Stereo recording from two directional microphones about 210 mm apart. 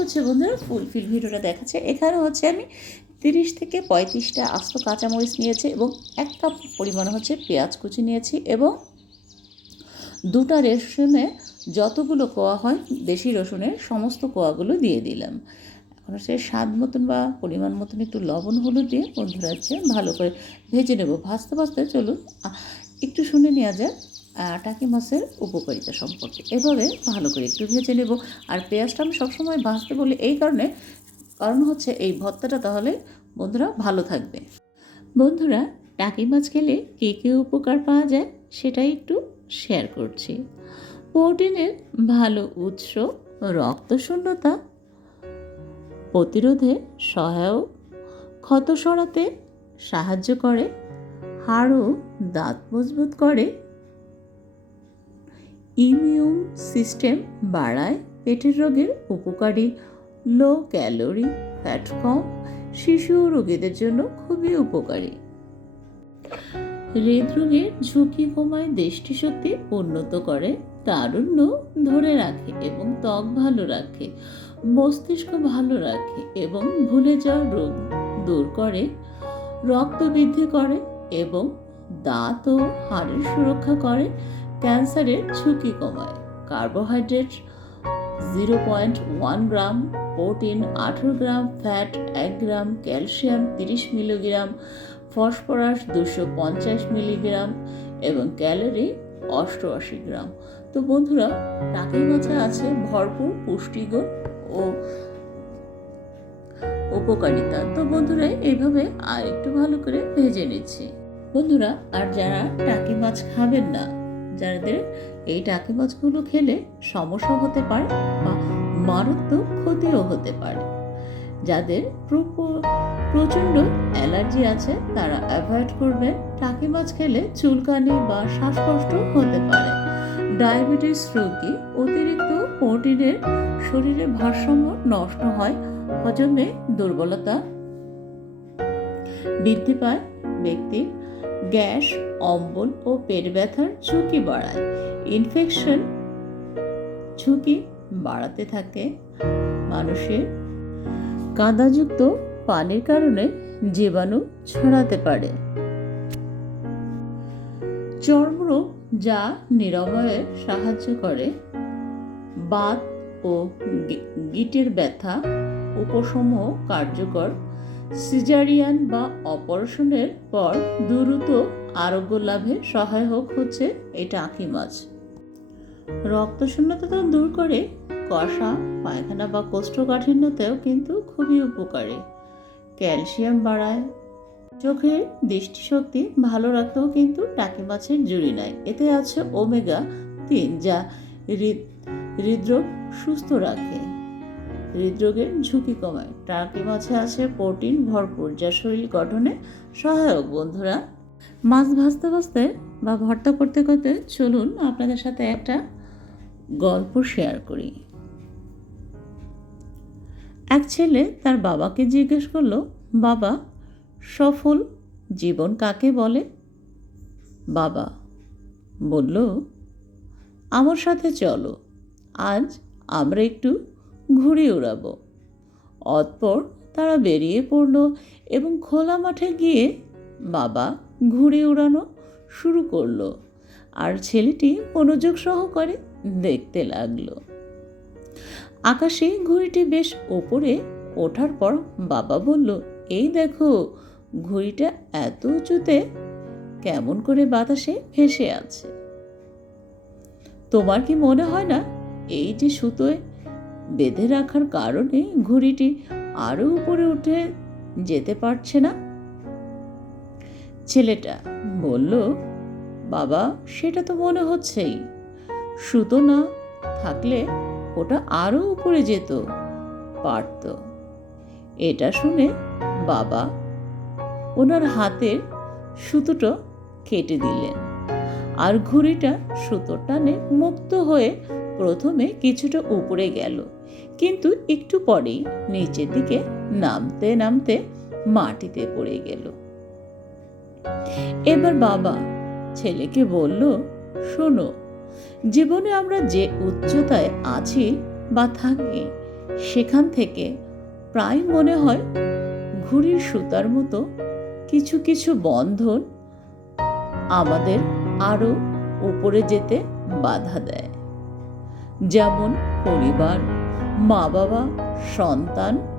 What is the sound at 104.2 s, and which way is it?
Music, centre (ahead or behind).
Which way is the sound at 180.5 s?
15° left (ahead or behind).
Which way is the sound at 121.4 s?
20° left (ahead or behind).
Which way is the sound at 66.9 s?
25° left (ahead or behind).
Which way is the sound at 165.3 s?
Centre (ahead or behind).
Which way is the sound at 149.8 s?
15° left (ahead or behind).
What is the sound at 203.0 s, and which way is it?
A woman's voice, 10° left (ahead or behind).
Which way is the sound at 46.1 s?
20° left (ahead or behind).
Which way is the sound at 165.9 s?
15° left (ahead or behind).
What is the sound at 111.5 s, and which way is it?
A woman's voice, 30° left (ahead or behind).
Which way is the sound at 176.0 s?
20° left (ahead or behind).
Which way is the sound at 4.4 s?
5° right (ahead or behind).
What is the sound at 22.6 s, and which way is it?
Bird, 30° right (ahead or behind).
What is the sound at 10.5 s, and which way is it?
A woman's voice, 15° left (ahead or behind).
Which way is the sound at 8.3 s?
15° left (ahead or behind).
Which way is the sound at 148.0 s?
20° left (ahead or behind).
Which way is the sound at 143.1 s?
15° left (ahead or behind).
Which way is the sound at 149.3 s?
Centre (ahead or behind).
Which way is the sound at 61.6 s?
15° left (ahead or behind).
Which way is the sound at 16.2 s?
35° right (ahead or behind).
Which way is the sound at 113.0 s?
30° left (ahead or behind).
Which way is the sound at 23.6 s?
15° left (ahead or behind).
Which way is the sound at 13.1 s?
15° left (ahead or behind).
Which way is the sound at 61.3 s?
Centre (ahead or behind).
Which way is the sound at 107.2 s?
15° left (ahead or behind).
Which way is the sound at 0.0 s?
20° left (ahead or behind).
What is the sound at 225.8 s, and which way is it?
A woman's voice, 5° left (ahead or behind).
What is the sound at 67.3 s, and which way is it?
Speech, 25° left (ahead or behind).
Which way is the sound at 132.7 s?
15° left (ahead or behind).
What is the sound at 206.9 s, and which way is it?
A woman's voice, 5° left (ahead or behind).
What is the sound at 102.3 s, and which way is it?
Speech, 20° left (ahead or behind).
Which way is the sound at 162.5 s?
20° left (ahead or behind).